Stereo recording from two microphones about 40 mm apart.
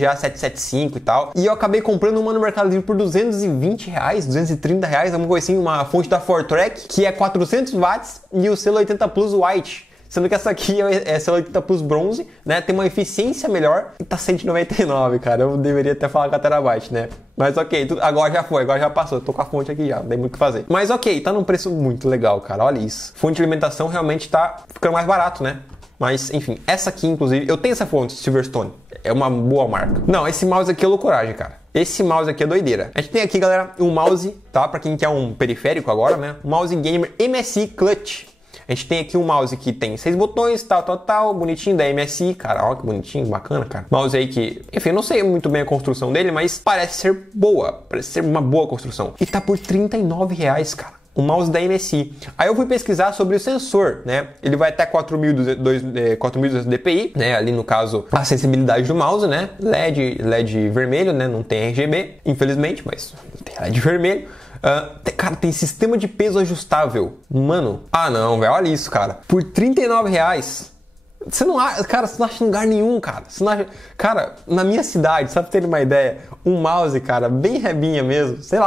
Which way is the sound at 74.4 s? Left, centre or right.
Centre.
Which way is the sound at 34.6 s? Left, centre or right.
Centre.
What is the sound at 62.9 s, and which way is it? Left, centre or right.
Speech, centre.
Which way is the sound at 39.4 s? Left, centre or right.
Centre.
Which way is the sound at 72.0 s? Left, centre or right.
Centre.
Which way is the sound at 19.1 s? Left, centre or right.
Right.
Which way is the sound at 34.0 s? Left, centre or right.
Centre.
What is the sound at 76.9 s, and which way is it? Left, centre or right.
Speech, centre.